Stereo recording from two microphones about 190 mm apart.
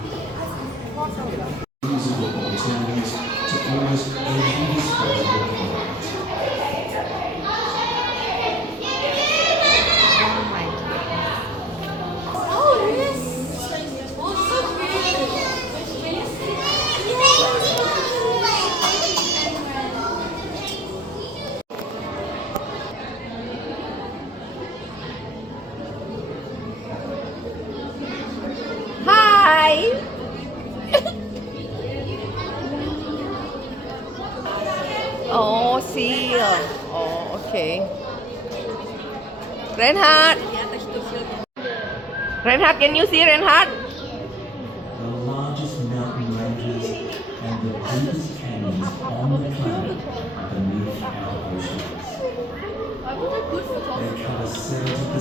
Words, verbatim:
Oh, seal. Oh, okay. Reinhard. Reinhard, can you see Reinhard? The largest mountain ranges and the deepest canyons on the planet beneath our oceans. They cover seventy percent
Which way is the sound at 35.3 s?
5° left (ahead or behind).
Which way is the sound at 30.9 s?
15° left (ahead or behind).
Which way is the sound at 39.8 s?
10° left (ahead or behind).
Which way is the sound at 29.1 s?
10° left (ahead or behind).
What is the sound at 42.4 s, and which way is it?
A woman's voice, 5° left (ahead or behind).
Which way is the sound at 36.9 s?
10° left (ahead or behind).